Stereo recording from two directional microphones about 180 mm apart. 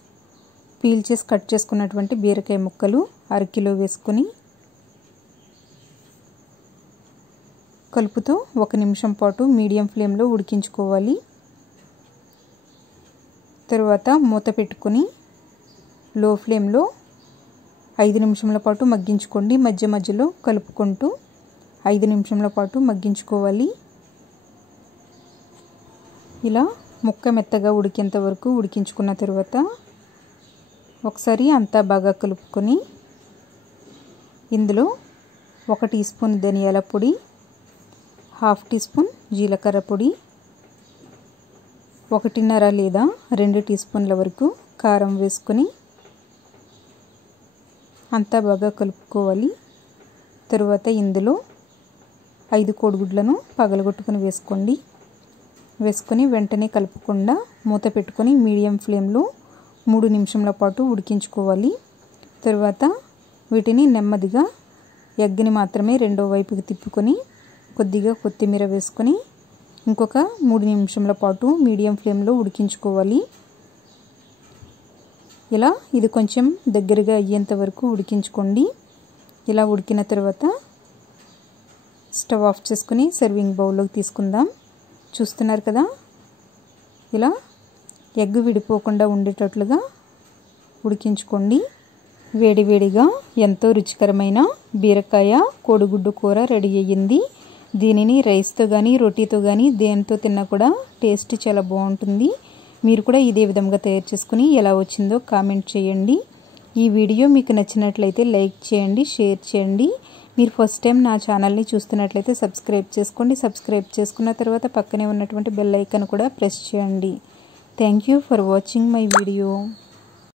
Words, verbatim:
Peel చేసి cut చేసుకున్నటువంటి బీరకాయ ముక్కలు అరకిలో వేసుకొని కలుపుతూ ఒక నిమిషం పాటు మీడియం ఫ్లేమ్లో ఉడికించుకోవాలి. తరువాత మూత పెట్టుకొని లో ఫ్లేమ్లో ఐదు నిమిషాల పాటు మగ్గించుకోండి. మధ్య మధ్యలో కలుపుకుంటూ ఐదు నిమిషాల పాటు మగ్గించుకోవాలి. ఇలా ముక్క మెత్తగా ఉడికేంత వరకు ఉడికించుకున్న తర్వాత ఒకసారి అంతా బాగా కలుపుకొని ఇందులో ఒక టీ స్పూన్ ధనియాల పొడి, హాఫ్ టీ స్పూన్ జీలకర్ర పొడి, ఒకటిన్నర లేదా రెండు టీ స్పూన్ల వరకు కారం వేసుకొని అంతా బాగా కలుపుకోవాలి. తరువాత ఇందులో ఐదు కోడిగుడ్లను పగలగొట్టుకొని వేసుకోండి. వేసుకొని వెంటనే కలుపుకుండా మూత పెట్టుకొని మీడియం ఫ్లేమ్లో మూడు నిమిషాల పాటు ఉడికించుకోవాలి. తరువాత వీటిని నెమ్మదిగా ఎగ్ని మాత్రమే రెండో వైపుకి తిప్పుకొని కొద్దిగా కొత్తిమీర వేసుకొని ఇంకొక మూడు నిమిషాల పాటు మీడియం ఫ్లేమ్లో ఉడికించుకోవాలి. ఇలా ఇది కొంచెం దగ్గరగా అయ్యేంత వరకు ఉడికించుకోండి. ఇలా ఉడికిన తర్వాత స్టవ్ ఆఫ్ చేసుకుని సర్వింగ్ బౌల్లోకి తీసుకుందాం. చూస్తున్నారు కదా, ఇలా ఎగ్ విడిపోకుండా ఉండేటట్లుగా ఉడికించుకోండి. వేడివేడిగా ఎంతో రుచికరమైన బీరకాయ కోడిగుడ్డు కూర రెడీ అయ్యింది. దీనిని రైస్తో కానీ రోటీతో కానీ దేనితో తిన్నా కూడా టేస్ట్ చాలా బాగుంటుంది. మీరు కూడా ఇదే విధంగా తయారు చేసుకుని ఎలా వచ్చిందో కామెంట్ చేయండి. ఈ వీడియో మీకు నచ్చినట్లయితే లైక్ చేయండి, షేర్ చేయండి. మీరు ఫస్ట్ టైం నా ఛానల్ని చూస్తున్నట్లయితే సబ్స్క్రైబ్ చేసుకోండి. సబ్స్క్రైబ్ చేసుకున్న తర్వాత పక్కనే ఉన్నటువంటి బెల్ ఐకాన్ కూడా ప్రెస్ చేయండి. Thank you for watching my video.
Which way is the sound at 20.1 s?
20° left (ahead or behind).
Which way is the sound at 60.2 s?
20° left (ahead or behind).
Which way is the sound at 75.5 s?
25° left (ahead or behind).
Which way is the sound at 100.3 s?
25° left (ahead or behind).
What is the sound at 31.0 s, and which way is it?
A woman's voice, 25° left (ahead or behind).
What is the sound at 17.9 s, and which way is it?
A woman's voice, 25° left (ahead or behind).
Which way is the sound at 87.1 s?
25° left (ahead or behind).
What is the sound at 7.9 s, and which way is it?
A woman's voice, 20° left (ahead or behind).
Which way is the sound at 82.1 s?
25° left (ahead or behind).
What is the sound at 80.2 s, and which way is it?
A woman's voice, 20° left (ahead or behind).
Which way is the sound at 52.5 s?
25° left (ahead or behind).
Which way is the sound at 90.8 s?
25° left (ahead or behind).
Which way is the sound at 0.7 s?
20° left (ahead or behind).